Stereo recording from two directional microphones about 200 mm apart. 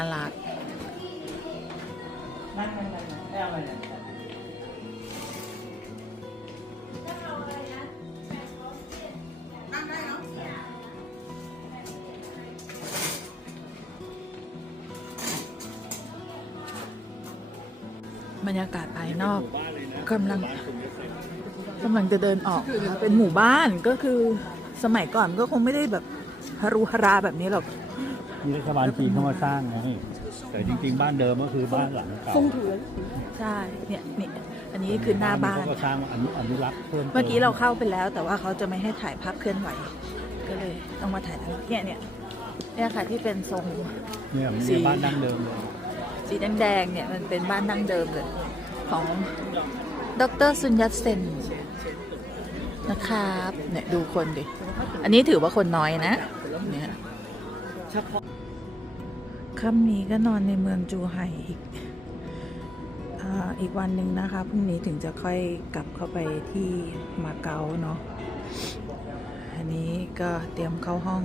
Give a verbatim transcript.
รักไม่ไม่ไม่ไม่เอาไปเลยนั่งได้เนาะบรรยากาศภายนอกกำลังกำลังจะเดินออกนะคะเป็นหมู่บ้านก็คือสมัยก่อนก็คงไม่ได้แบบฮารุฮาราแบบนี้หรอกนี่รัฐบาลจีนเข้ามาสร้างไงแต่จริงๆบ้านเดิมก็คือบ้านหลังเก่าทรงถือใช่เนี่ยนี่อันนี้คือหน้าบ้านก็สร้างอนุรักษ์เพิ่มเมื่อกี้เราเข้าไปแล้วแต่ว่าเขาจะไม่ให้ถ่ายภาพเคลื่อนไหวก็เลยต้องมาถ่ายเนี่ยเนี่ยเนี่ยค่ะที่เป็นทรงสีบ้านดั้งเดิมเลยสีแดงๆเนี่ยมันเป็นบ้านดั้งเดิมเลยของดร.ซุนยัตเซนนะครับเนี่ยดูคนดิอันนี้ถือว่าคนน้อยนะเนี่ยค่ำนี้ก็นอนในเมืองจูไห่อีกอ่าอีกวันหนึ่งนะคะพรุ่งนี้ถึงจะค่อยกลับเข้าไปที่มาเก๊าเนาะอันนี้ก็เตรียมเข้าห้อง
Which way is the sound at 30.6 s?
55° right (ahead or behind).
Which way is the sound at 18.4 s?
Centre (ahead or behind).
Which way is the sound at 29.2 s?
10° right (ahead or behind).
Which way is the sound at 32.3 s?
60° left (ahead or behind).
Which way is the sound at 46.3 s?
5° left (ahead or behind).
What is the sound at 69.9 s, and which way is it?
Speech, centre (ahead or behind).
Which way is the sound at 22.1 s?
20° right (ahead or behind).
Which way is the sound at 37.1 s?
5° left (ahead or behind).